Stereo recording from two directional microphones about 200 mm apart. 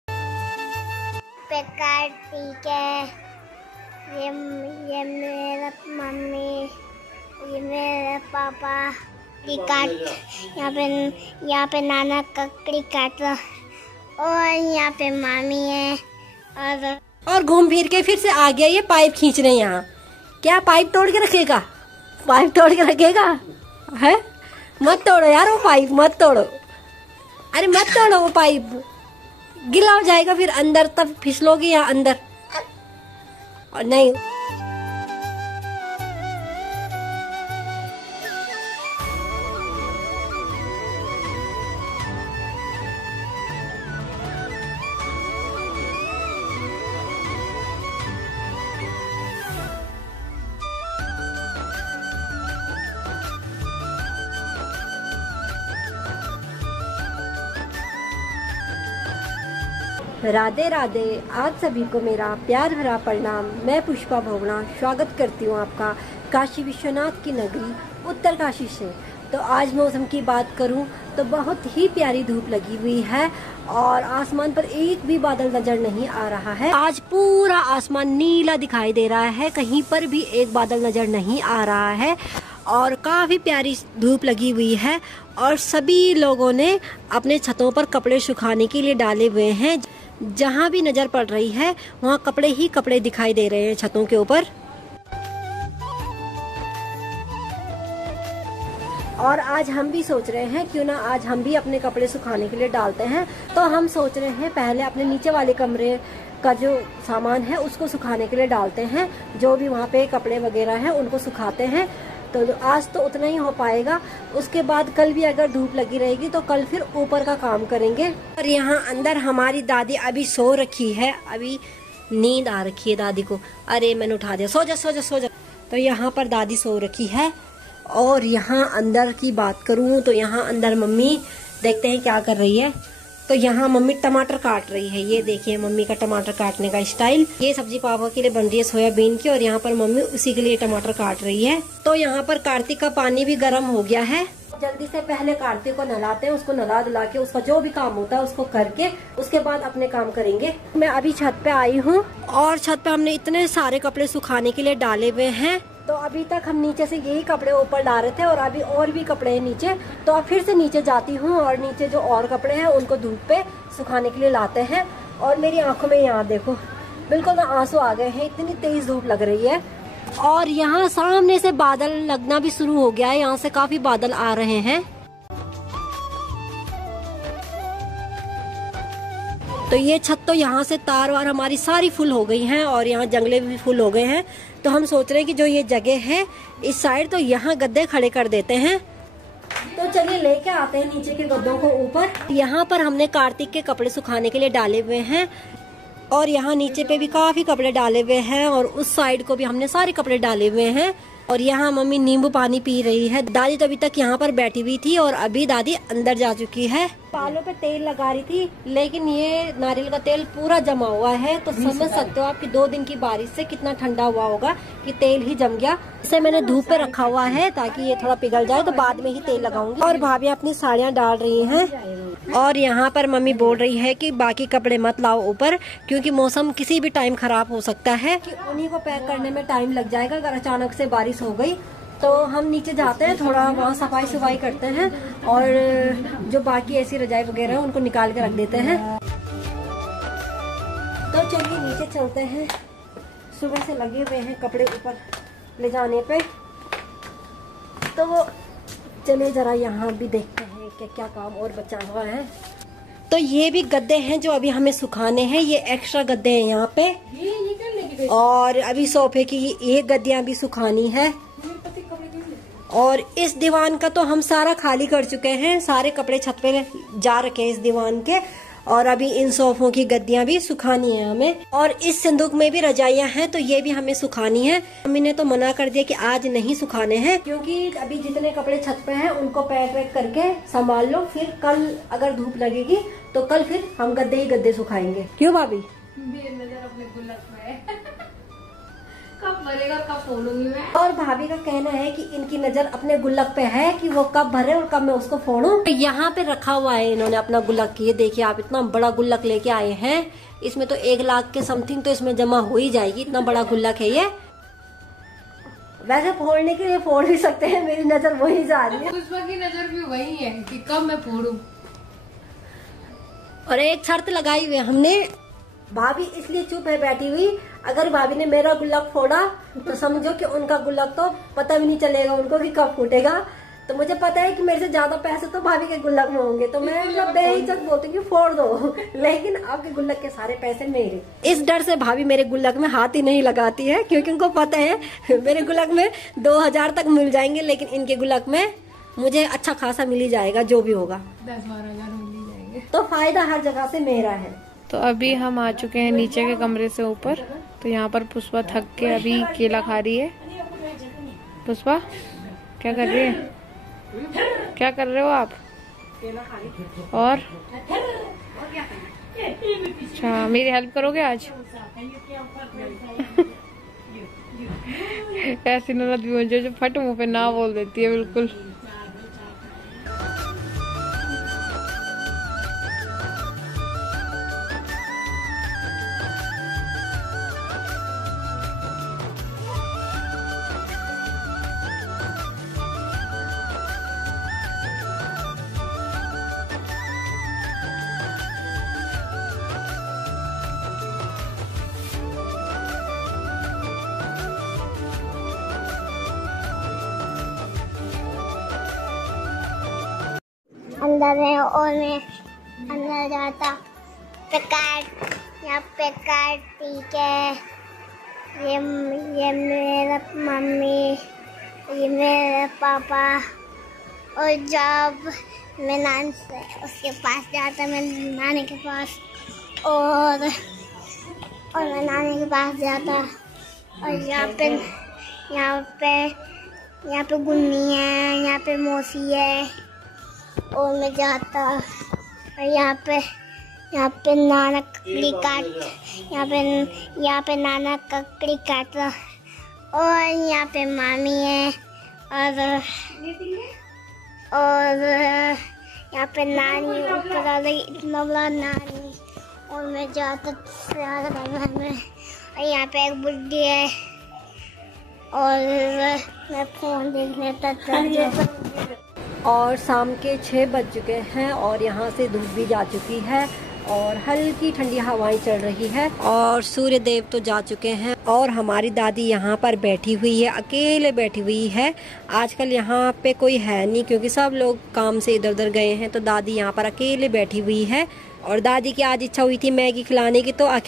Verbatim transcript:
ठीक है, ये ये मेरा मम्मी, ये मेरा पापा की काट, यहाँ पे यहाँ पे नाना ककड़ी काट और यहाँ पे मामी है और और घूम फिर के फिर से आ गया ये पाइप खींच रहे यहाँ। क्या पाइप तोड़ के रखेगा? पाइप तोड़ के रखेगा है? मत तोड़ो यार वो पाइप, मत तोड़ो, अरे मत तोड़ो वो पाइप, गिला हो जाएगा फिर अंदर, तब फिसलोगी यहाँ अंदर और नहीं। राधे राधे, आज सभी को मेरा प्यार भरा प्रणाम। मैं पुष्पा भोगना स्वागत करती हूँ आपका काशी विश्वनाथ की नगरी उत्तरकाशी से। तो आज मौसम की बात करूँ तो बहुत ही प्यारी धूप लगी हुई है और आसमान पर एक भी बादल नजर नहीं आ रहा है। आज पूरा आसमान नीला दिखाई दे रहा है, कहीं पर भी एक बादल नजर नहीं आ रहा है और काफ़ी प्यारी धूप लगी हुई है और सभी लोगों ने अपने छतों पर कपड़े सुखाने के लिए डाले हुए हैं। जहाँ भी नज़र पड़ रही है वहाँ कपड़े ही कपड़े दिखाई दे रहे हैं छतों के ऊपर। और आज हम भी सोच रहे हैं क्यों ना आज हम भी अपने कपड़े सुखाने के लिए डालते हैं। तो हम सोच रहे हैं पहले अपने नीचे वाले कमरे का जो सामान है उसको सुखाने के लिए डालते हैं, जो भी वहाँ पे कपड़े वगैरह हैं उनको सुखाते हैं। तो आज तो उतना ही हो पाएगा, उसके बाद कल भी अगर धूप लगी रहेगी तो कल फिर ऊपर का काम करेंगे। और यहाँ अंदर हमारी दादी अभी सो रखी है, अभी नींद आ रखी है दादी को। अरे मैंने उठा दिया, सो जा सो जा सो जा। तो यहाँ पर दादी सो रखी है। और यहाँ अंदर की बात करूँ तो यहाँ अंदर मम्मी देखते हैं क्या कर रही है। तो यहाँ मम्मी टमाटर काट रही है, ये देखिए मम्मी का टमाटर काटने का स्टाइल। ये सब्जी पापा के लिए बन रही है सोयाबीन की और यहाँ पर मम्मी उसी के लिए टमाटर काट रही है। तो यहाँ पर कार्तिक का पानी भी गर्म हो गया है। जल्दी से पहले कार्तिक को नहलाते हैं, उसको नहला धुला के उसका जो भी काम होता है उसको करके उसके बाद अपने काम करेंगे। मैं अभी छत पे आई हूँ और छत पे हमने इतने सारे कपड़े सुखाने के लिए डाले हुए हैं। तो अभी तक हम नीचे से यही कपड़े ऊपर डाल रहे थे और अभी और भी कपड़े हैं नीचे। तो अब फिर से नीचे जाती हूँ और नीचे जो और कपड़े हैं उनको धूप पे सुखाने के लिए लाते हैं। और मेरी आंखों में यहाँ देखो बिल्कुल ना आंसू आ गए हैं, इतनी तेज धूप लग रही है। और यहाँ सामने से बादल लगना भी शुरू हो गया है, यहाँ से काफी बादल आ रहे हैं। तो ये छत तो यहाँ से तार वार हमारी सारी फुल हो गई हैं और यहाँ जंगले भी फुल हो गए हैं। तो हम सोच रहे हैं कि जो ये जगह है इस साइड तो यहाँ गद्दे खड़े कर देते हैं। तो चलिए लेके आते हैं नीचे के गद्दों को ऊपर। यहाँ पर हमने कार्तिक के कपड़े सुखाने के लिए डाले हुए हैं और यहाँ नीचे पे भी काफी कपड़े डाले हुए हैं और उस साइड को भी हमने सारे कपड़े डाले हुए हैं। और यहाँ मम्मी नींबू पानी पी रही है। दादी तो अभी तक यहाँ पर बैठी हुई थी और अभी दादी अंदर जा चुकी है। बालों पे तेल लगा रही थी लेकिन ये नारियल का तेल पूरा जमा हुआ है। तो समझ सकते हो आपकी दो दिन की बारिश से कितना ठंडा हुआ होगा कि तेल ही जम गया। इसे मैंने धूप पे रखा हुआ है ताकि ये थोड़ा पिघल जाए, तो बाद में ही तेल लगाऊंगी। और भाभी अपनी साड़ियाँ डाल रही हैं और यहाँ पर मम्मी बोल रही है कि बाकी कपड़े मत लाओ ऊपर क्योंकि मौसम किसी भी टाइम खराब हो सकता है, कि उन्हीं को पैक करने में टाइम लग जाएगा अगर अचानक से बारिश हो गई। तो हम नीचे जाते हैं, थोड़ा वहाँ सफाई सफाई करते हैं और जो बाकी ऐसी रजाई वगैरह है उनको निकाल के रख देते हैं। तो चलिए नीचे चलते हैं सुबह से लगे हुए हैं कपड़े ऊपर ले जाने पे, तो वो चले जरा यहाँ भी देखते हैं कि क्या काम और बचा हुआ है। तो ये भी गद्दे हैं जो अभी हमें सुखाने हैं, ये एक्स्ट्रा गद्दे हैं यहाँ पे। ये, ये और अभी सोफे की एक गद्दियां भी सुखानी है। और इस दीवान का तो हम सारा खाली कर चुके हैं, सारे कपड़े छत पे जा रखे हैं इस दीवान के। और अभी इन सोफों की गद्दियां भी सुखानी है हमें। और इस संदूक में भी रजाइयां हैं, तो ये भी हमें सुखानी है। मम्मी ने तो मना कर दिया कि आज नहीं सुखाने हैं, क्योंकि अभी जितने कपड़े छत पे हैं उनको पैक वैक करके संभाल लो, फिर कल अगर धूप लगेगी तो कल फिर हम गद्दे ही गद्दे सुखाएंगे। क्यों भाभी? अपने गुल्लक में कब भरेगा कब फोड़ूंगी मैं। और भाभी का कहना है कि इनकी नजर अपने गुल्लक पे है कि वो कब भरे और कब मैं उसको फोड़ूं। तो यहाँ पे रखा हुआ है इन्होंने अपना गुल्लक। ये देखिए आप, इतना बड़ा गुल्लक लेके आए हैं। इसमें तो एक लाख के समथिंग तो इसमें जमा हो ही जाएगी, इतना बड़ा गुल्लक है ये। वैसे फोड़ने के लिए फोड़ भी सकते हैं, मेरी नजर वही जा रही है। पुष्पा की नजर भी वही है कि कब मैं फोड़ूं। और एक शर्त लगाई हुई हमने, भाभी इसलिए चुप है बैठी हुई, अगर भाभी ने मेरा गुल्लक फोड़ा तो समझो कि उनका गुल्लक तो पता भी नहीं चलेगा उनको कि कब फूटेगा। तो मुझे पता है कि मेरे से ज्यादा पैसे तो भाभी के गुल्लक में होंगे, तो मैं मतलब बेहिचक बोलती हूँ कि फोड़ दो, लेकिन आपके गुल्लक के सारे पैसे मेरे। इस डर से भाभी मेरे गुल्लक में हाथ ही नहीं लगाती है, क्योंकि उनको पता है मेरे गुल्लक में दो हजार तक मिल जाएंगे, लेकिन इनके गुल्लक में मुझे अच्छा खासा मिल ही जाएगा जो भी होगा, दस बारह हजार मिल ही जाएंगे। तो फायदा हर जगह से मेरा है। तो अभी हम आ चुके हैं नीचे के कमरे से ऊपर। तो यहाँ पर पुष्पा थक के अभी केला खा रही है। पुष्पा क्या कर रही है? क्या कर रहे हो आप? केला खा रही। और अच्छा, मेरी हेल्प करोगे आज? ऐसी ननद भी मुझे जो फट मुंह पे ना बोल देती है बिल्कुल। अंदर है और मैं अंदर जाता पे काट, यहाँ पे काट, ठीक है। ये ये मेरा मम्मी, ये मेरे पापा। और जब मैं नान से उसके पास जाता, मैं नानी के पास, और और मैं नानी के पास जाता। और यहाँ पे यहाँ पे यहाँ पे गुन्नी है, यहाँ पे मौसी है, और मैं जाता। और यहाँ पे यहाँ पे नाना ककड़ी काट, यहाँ पे यहाँ पे नाना ककड़ी काटता। और यहाँ पे मामी है, और और यहाँ पे नानी ऊपर आ गई, इतना बड़ा नानी। और मैं जाता घर में। और यहाँ पे एक बुढ़ी है, और मैं फोन देखने तक। और शाम के छः बज चुके हैं और यहाँ से धूप भी जा चुकी है और हल्की ठंडी हवाएं चल रही है और सूर्य देव तो जा चुके हैं। और हमारी दादी यहाँ पर बैठी हुई है, अकेले बैठी हुई है। आजकल यहाँ पे कोई है नहीं, क्योंकि सब लोग काम से इधर उधर गए हैं, तो दादी यहाँ पर अकेले बैठी हुई है। और दादी की आज इच्छा हुई थी मैगी खिलाने की, तो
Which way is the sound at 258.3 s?
5° left (ahead or behind).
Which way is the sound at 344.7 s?
Centre (ahead or behind).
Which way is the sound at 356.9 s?
Centre (ahead or behind).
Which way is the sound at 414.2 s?
5° left (ahead or behind).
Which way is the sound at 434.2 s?
20° right (ahead or behind).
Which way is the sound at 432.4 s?
Centre (ahead or behind).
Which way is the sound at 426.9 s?
5° right (ahead or behind).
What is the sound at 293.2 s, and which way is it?
A woman's voice, 10° left (ahead or behind).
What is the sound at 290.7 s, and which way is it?
A woman's voice, 5° left (ahead or behind).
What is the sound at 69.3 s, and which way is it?
Speech, centre (ahead or behind).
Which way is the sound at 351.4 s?
Centre (ahead or behind).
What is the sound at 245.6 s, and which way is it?
A woman's voice, 10° left (ahead or behind).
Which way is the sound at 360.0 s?
5° right (ahead or behind).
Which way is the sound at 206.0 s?
Centre (ahead or behind).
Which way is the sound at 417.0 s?
5° right (ahead or behind).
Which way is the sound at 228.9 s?
Centre (ahead or behind).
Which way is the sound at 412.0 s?
10° left (ahead or behind).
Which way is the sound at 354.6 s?
Centre (ahead or behind).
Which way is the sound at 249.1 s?
10° left (ahead or behind).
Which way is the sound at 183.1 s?
Centre (ahead or behind).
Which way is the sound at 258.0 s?
25° left (ahead or behind).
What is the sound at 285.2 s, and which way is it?
Speech, 10° right (ahead or behind).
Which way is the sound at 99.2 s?
5° left (ahead or behind).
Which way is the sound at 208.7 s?
Centre (ahead or behind).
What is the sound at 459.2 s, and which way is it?
Speech, centre (ahead or behind).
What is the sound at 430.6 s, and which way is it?
Child singing, 15° right (ahead or behind).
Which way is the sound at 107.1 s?
5° left (ahead or behind).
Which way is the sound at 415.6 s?
10° right (ahead or behind).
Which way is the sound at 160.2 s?
5° left (ahead or behind).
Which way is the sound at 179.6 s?
5° right (ahead or behind).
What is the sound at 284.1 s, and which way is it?
A woman's voice, 5° left (ahead or behind).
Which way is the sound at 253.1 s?
5° left (ahead or behind).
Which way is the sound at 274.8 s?
5° left (ahead or behind).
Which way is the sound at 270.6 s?
15° left (ahead or behind).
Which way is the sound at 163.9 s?
Centre (ahead or behind).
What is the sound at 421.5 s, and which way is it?
Child singing, 10° right (ahead or behind).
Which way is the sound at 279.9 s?
5° left (ahead or behind).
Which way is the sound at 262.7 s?
Centre (ahead or behind).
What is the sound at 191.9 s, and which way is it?
Speech, centre (ahead or behind).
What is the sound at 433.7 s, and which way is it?
A child's voice, 15° right (ahead or behind).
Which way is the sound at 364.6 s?
Centre (ahead or behind).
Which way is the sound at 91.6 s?
5° left (ahead or behind).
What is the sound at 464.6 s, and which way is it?
Speech, centre (ahead or behind).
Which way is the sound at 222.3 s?
5° left (ahead or behind).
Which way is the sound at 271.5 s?
5° left (ahead or behind).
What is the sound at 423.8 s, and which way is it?
A child's voice, centre (ahead or behind).